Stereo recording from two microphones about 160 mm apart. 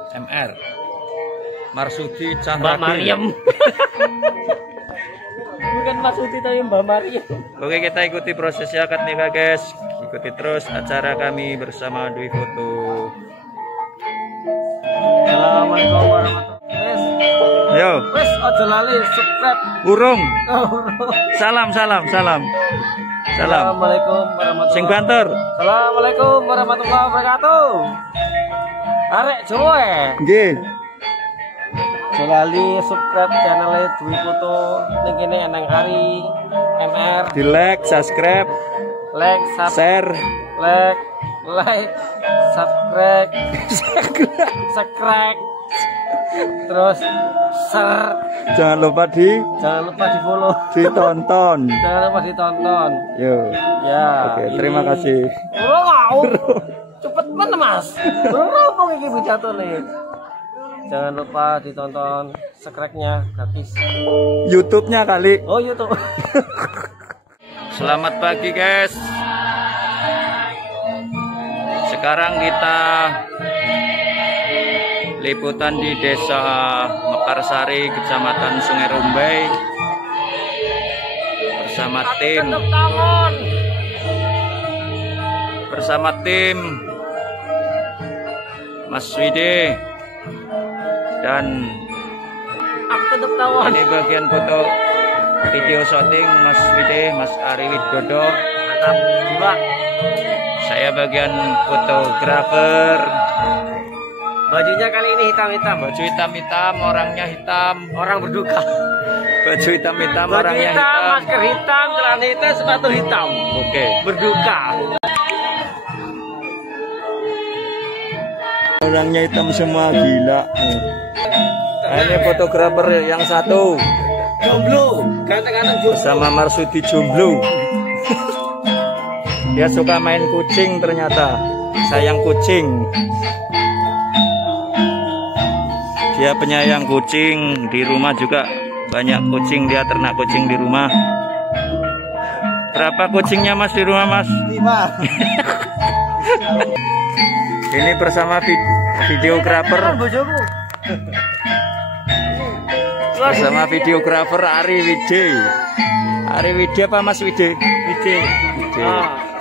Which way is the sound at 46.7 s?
35° right (ahead or behind).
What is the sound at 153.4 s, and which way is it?
Speech, 25° left (ahead or behind).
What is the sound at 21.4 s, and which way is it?
Speech, 10° right (ahead or behind).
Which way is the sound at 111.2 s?
30° right (ahead or behind).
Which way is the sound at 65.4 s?
30° right (ahead or behind).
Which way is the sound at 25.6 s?
25° right (ahead or behind).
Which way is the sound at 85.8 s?
5° right (ahead or behind).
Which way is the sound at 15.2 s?
30° right (ahead or behind).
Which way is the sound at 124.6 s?
90° right.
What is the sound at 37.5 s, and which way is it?
Speech, 20° right (ahead or behind).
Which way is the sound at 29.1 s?
25° right (ahead or behind).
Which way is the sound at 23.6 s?
25° right (ahead or behind).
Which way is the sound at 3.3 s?
10° left (ahead or behind).